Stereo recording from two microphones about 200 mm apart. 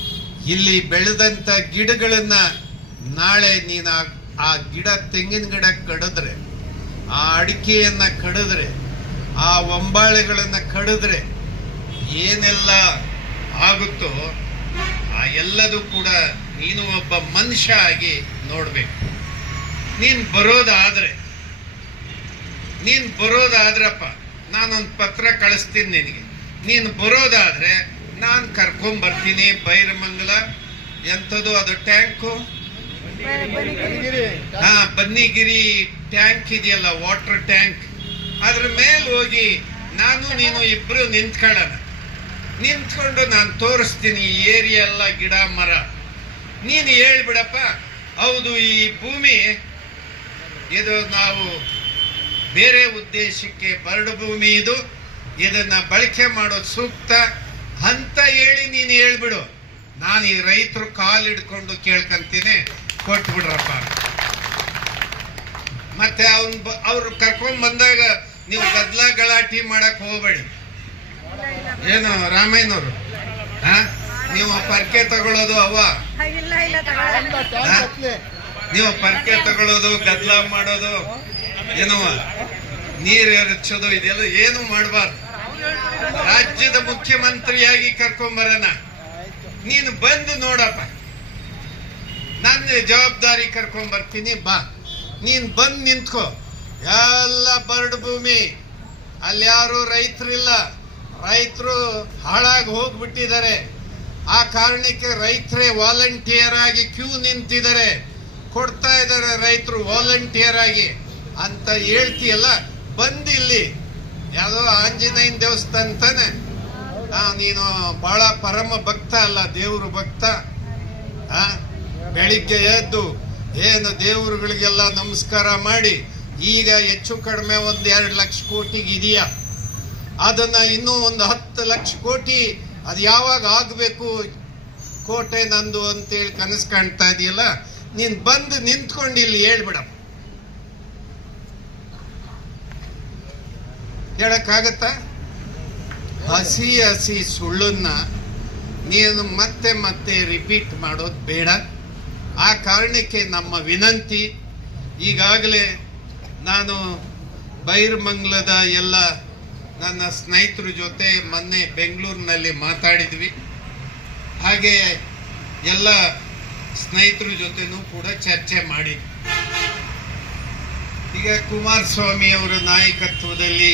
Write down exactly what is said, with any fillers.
ಇಲ್ಲಿ ಬೆಳೆದಂತ ಗಿಡಗಳನ್ನ ನಾಳೆ ನೀನು ಆ ಗಿಡ ತೆಂಗಿನ ಗಿಡ ಕಡಿದ್ರೆ, ಆ ಅಡಿಕೆಯನ್ನ ಕಡಿದ್ರೆ, ಆ ಒಂಬಾಳೆಗಳನ್ನ ಕಡಿದ್ರೆ ಏನೆಲ್ಲ ಆಗುತ್ತೋ ಆ ಎಲ್ಲದೂ ಕೂಡ ನೀನು ಒಬ್ಬ ಮನುಷ್ಯ ಆಗಿ ನೋಡ್ಬೇಕು. ನೀನು ಬರೋದಾದ್ರೆ ನೀನು ಬರೋದಾದ್ರಪ್ಪ ನಾನೊಂದು ಪತ್ರ ಕಳಿಸ್ತೀನಿ ನಿನಗೆ. ನೀನು ಬರೋದಾದ್ರೆ ನಾನು ಕರ್ಕೊಂಬರ್ತೀನಿ ಬೈರಮಂಗಲ ಎಂಥದ್ದು ಅದು ಟ್ಯಾಂಕು, ಹಾ ಬನ್ನಿಗಿರಿ ಟ್ಯಾಂಕ್ ಇದೆಯಲ್ಲ, ವಾಟರ್ ಟ್ಯಾಂಕ್, ಅದ್ರ ಮೇಲೆ ಹೋಗಿ ನಾನು ನೀನು ಇಬ್ರು ನಿಂತ್ಕೊಳ್ಳೋಣ. ನಿಂತ್ಕೊಂಡು ನಾನು ತೋರಿಸ್ತೀನಿ ಈ ಏರಿಯಾ ಎಲ್ಲ ಗಿಡ ಮರ. ನೀನು ಹೇಳ್ಬಿಡಪ್ಪ, ಹೌದು ಈ ಭೂಮಿ ಇದು ನಾವು ಬೇರೆ ಉದ್ದೇಶಕ್ಕೆ ಬರಡು ಭೂಮಿ, ಇದು ಇದನ್ನ ಬಳಕೆ ಮಾಡೋದು ಸೂಕ್ತ ಅಂತ ಹೇಳಿ ನೀನು ಹೇಳ್ಬಿಡು. ನಾನು ಈ ರೈತರು ಕಾಲು ಹಿಡ್ಕೊಂಡು ಕೇಳ್ಕೊಂತೀನಿ, ಕೊಟ್ಬಿಡ್ರಪ್ಪ. ಮತ್ತೆ ಅವನ್ ಅವ್ರು ಕರ್ಕೊಂಡ್ ಬಂದಾಗ ನೀವು ಗದ್ಲ ಗಲಾಟಿ ಮಾಡಕ್ ಹೋಗ್ಬೇಡಿ. ಏನು ರಾಮಯ್ಯನವರು ಹಾ ನೀವು ಪರ್ಕೆ ತಗೊಳ್ಳೋದು ಅವ್ವ ನೀವು ಪರ್ಕೆ ತಗೊಳ್ಳೋದು ಗದ್ಲ ಮಾಡೋದು ಏನವ ನೀರು ಎರಚೋದು ಇದೆಲ್ಲ ಏನು ಮಾಡಬಾರ್ದು. ರಾಜ್ಯದ ಮುಖ್ಯಮಂತ್ರಿಯಾಗಿ ಕರ್ಕೊಂಬರೋಣ. ನೀನು ಬಂದು ನೋಡಪ್ಪ, ನನ್ನ ಜವಾಬ್ದಾರಿ ಕರ್ಕೊಂಬರ್ತೀನಿ ಬಾ. ನೀನ್ ಬಂದು ನಿಂತ್ಕೋ. ಎಲ್ಲ ಬರಡು ಭೂಮಿ, ಅಲ್ಲಿ ಯಾರು ರೈತರಿಲ್ಲ, ರೈತರು ಹಾಳಾಗಿ ಹೋಗ್ಬಿಟ್ಟಿದ್ದಾರೆ. ಆ ಕಾರಣಕ್ಕೆ ರೈತರೇ ವಾಲಂಟಿಯರ್ ಆಗಿ ಕ್ಯೂ ನಿಂತಿದ್ದಾರೆ, ಕೊಡ್ತಾ ಇದ್ದಾರೆ ರೈತರು ವಾಲಂಟಿಯರ್ ಆಗಿ ಅಂತ ಹೇಳ್ತೀಯಲ್ಲ. ಬಂದು ಇಲ್ಲಿ ಯಾವುದೋ ಆಂಜನೇಯನ ದೇವಸ್ಥಾನ ತಾನೆ, ನೀನು ಬಹಳ ಪರಮ ಭಕ್ತ ಅಲ್ಲ, ದೇವ್ರ ಭಕ್ತ. ಆ ಬೆಳಿಗ್ಗೆ ಎದ್ದು ಏನು ದೇವರುಗಳಿಗೆಲ್ಲ ನಮಸ್ಕಾರ ಮಾಡಿ, ಈಗ ಹೆಚ್ಚು ಕಡಿಮೆ ಒಂದು ಎರಡು ಲಕ್ಷ ಕೋಟಿಗೆ ಇದೆಯಾ, ಅದನ್ನ ಇನ್ನೂ ಒಂದು ಹತ್ತು ಲಕ್ಷ ಕೋಟಿ ಅದು ಯಾವಾಗ ಆಗಬೇಕು ಕೋಟೆ ನಂದು ಅಂತೇಳಿ ಕನಸು ಕಾಣ್ತಾ ಇದೆಯಲ್ಲ. ನೀನು ಬಂದು ನಿಂತ್ಕೊಂಡು ಇಲ್ಲಿ ಹೇಳ್ಬಿಡಪ್ಪ. ಹೇಳಕ್ಕಾಗತ್ತಾ? ಹಸಿ ಹಸಿ ಸುಳ್ಳನ್ನ ನೀನು ಮತ್ತೆ ಮತ್ತೆ ರಿಪೀಟ್ ಮಾಡೋದು ಬೇಡ. ಆ ಕಾರಣಕ್ಕೆ ನಮ್ಮ ವಿನಂತಿ, ಈಗಾಗಲೇ ನಾನು ಬೈರಮಂಗಲದ ಎಲ್ಲ ನನ್ನ ಸ್ನೇಹಿತರ ಜೊತೆ ಮೊನ್ನೆ ಬೆಂಗಳೂರಿನಲ್ಲಿ ಮಾತಾಡಿದ್ವಿ. ಹಾಗೆ ಎಲ್ಲ ಸ್ನೇಹಿತರ ಜೊತೆನೂ ಕೂಡ ಚರ್ಚೆ ಮಾಡಿದ್ವಿ. ಈಗ ಕುಮಾರಸ್ವಾಮಿ ಅವರ ನಾಯಕತ್ವದಲ್ಲಿ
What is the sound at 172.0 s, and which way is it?
A man's voice, 35° left (ahead or behind).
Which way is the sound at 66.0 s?
45° left (ahead or behind).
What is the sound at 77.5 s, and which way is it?
A man's voice, 50° left (ahead or behind).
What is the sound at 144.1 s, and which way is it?
A man's voice, 20° left (ahead or behind).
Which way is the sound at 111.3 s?
20° left (ahead or behind).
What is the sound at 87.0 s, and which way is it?
A man's voice, 45° left (ahead or behind).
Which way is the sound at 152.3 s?
20° left (ahead or behind).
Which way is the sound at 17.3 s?
45° left (ahead or behind).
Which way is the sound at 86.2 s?
45° left (ahead or behind).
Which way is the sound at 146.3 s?
20° left (ahead or behind).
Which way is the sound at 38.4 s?
50° left (ahead or behind).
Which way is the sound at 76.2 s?
15° left (ahead or behind).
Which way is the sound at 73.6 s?
40° left (ahead or behind).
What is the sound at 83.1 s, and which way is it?
A man's voice, 45° left (ahead or behind).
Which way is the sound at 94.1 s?
20° left (ahead or behind).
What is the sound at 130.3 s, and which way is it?
A man's voice, 20° left (ahead or behind).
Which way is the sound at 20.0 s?
50° left (ahead or behind).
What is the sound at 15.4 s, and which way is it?
A man's voice, 45° left (ahead or behind).